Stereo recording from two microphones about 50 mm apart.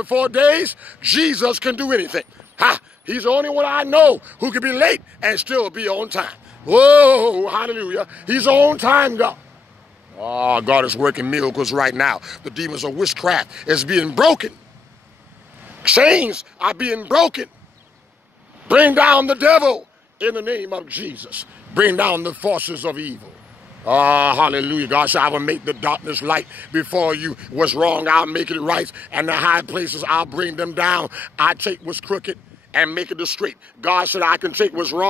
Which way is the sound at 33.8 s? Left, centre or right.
Right.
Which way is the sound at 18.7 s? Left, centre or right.
Right.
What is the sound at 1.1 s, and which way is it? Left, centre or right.
Speech, centre.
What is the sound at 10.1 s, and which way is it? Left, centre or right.
Speech, right.